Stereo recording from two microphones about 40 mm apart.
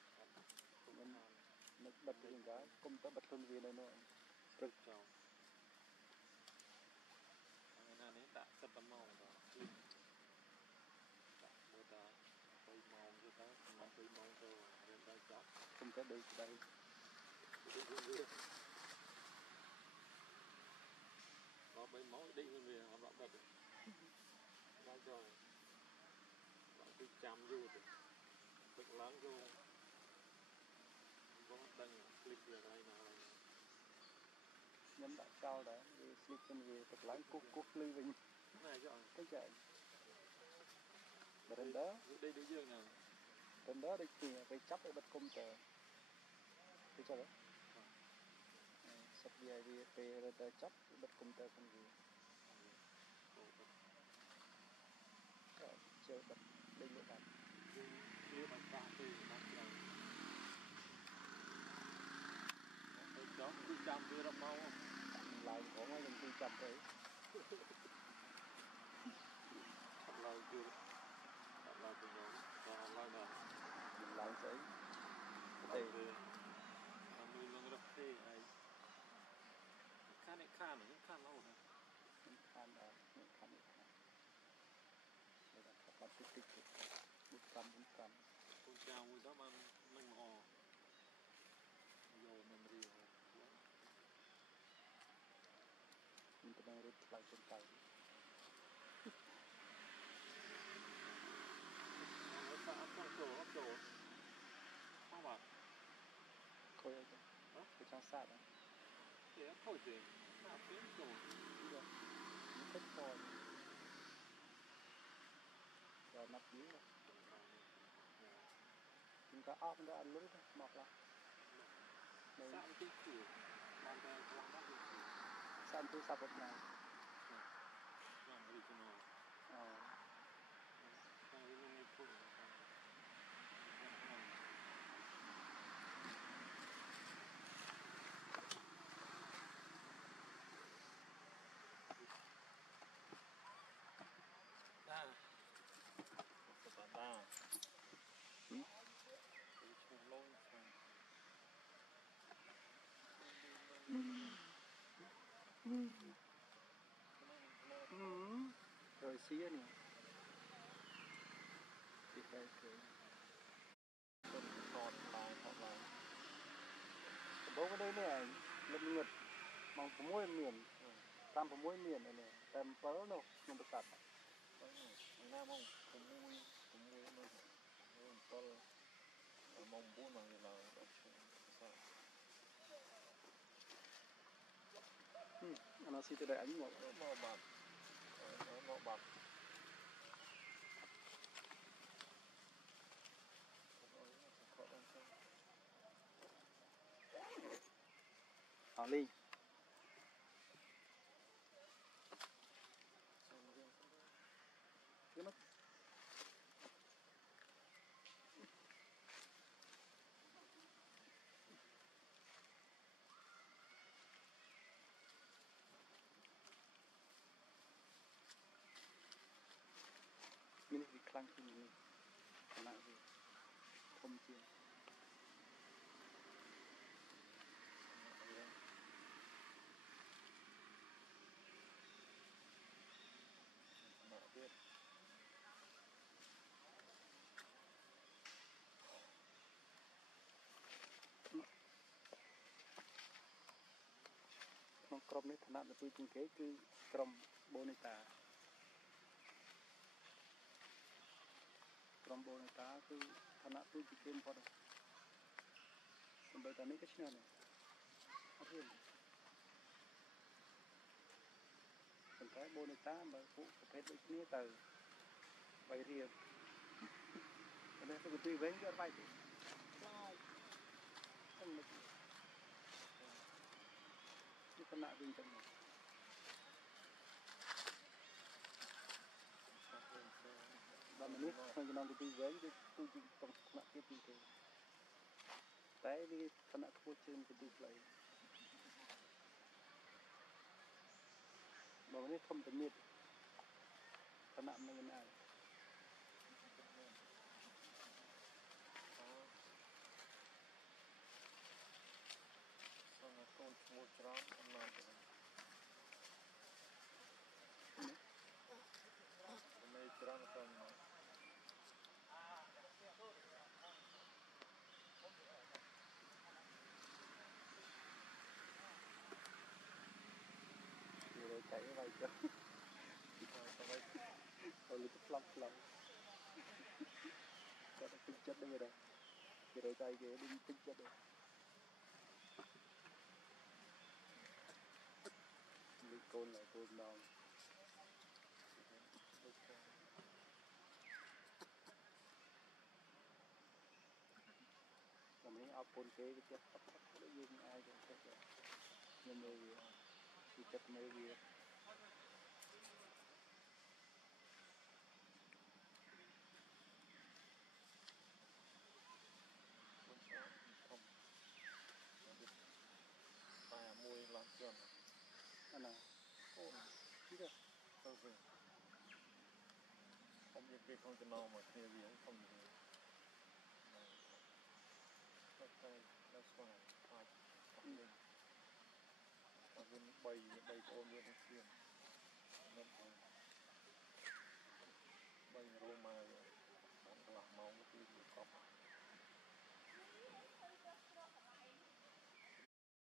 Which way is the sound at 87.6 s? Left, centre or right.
Right.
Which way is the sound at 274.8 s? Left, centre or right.
Centre.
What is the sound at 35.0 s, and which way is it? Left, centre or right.
Speech, right.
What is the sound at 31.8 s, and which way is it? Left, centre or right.
Speech, right.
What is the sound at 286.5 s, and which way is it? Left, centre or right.
Speech, left.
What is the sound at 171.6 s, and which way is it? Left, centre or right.
Speech, centre.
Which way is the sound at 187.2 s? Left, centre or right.
Centre.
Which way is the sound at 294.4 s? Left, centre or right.
Centre.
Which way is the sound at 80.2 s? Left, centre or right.
Right.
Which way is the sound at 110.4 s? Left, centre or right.
Right.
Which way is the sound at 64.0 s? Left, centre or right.
Centre.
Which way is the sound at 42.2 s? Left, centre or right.
Right.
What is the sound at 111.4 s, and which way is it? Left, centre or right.
Vehicle, right.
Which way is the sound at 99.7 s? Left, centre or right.
Right.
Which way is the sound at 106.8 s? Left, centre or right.
Centre.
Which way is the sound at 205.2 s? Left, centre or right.
Centre.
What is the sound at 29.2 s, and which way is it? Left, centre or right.
Speech, right.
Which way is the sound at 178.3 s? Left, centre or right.
Centre.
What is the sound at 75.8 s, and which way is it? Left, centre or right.
Speech, right.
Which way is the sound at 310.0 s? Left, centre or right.
Centre.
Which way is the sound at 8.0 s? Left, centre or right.
Right.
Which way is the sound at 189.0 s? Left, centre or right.
Right.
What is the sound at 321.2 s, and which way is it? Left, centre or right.
Vehicle, right.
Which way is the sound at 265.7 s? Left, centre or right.
Centre.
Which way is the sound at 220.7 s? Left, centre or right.
Centre.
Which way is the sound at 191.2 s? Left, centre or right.
Left.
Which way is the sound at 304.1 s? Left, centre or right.
Left.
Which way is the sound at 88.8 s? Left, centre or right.
Right.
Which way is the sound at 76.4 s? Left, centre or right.
Right.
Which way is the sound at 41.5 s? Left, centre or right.
Right.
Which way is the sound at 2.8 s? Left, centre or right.
Centre.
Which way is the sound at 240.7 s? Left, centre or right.
Left.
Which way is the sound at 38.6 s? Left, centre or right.
Right.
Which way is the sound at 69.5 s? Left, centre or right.
Centre.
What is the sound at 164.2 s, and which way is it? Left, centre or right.
Vehicle, centre.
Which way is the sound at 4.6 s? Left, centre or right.
Right.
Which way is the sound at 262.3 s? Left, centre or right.
Centre.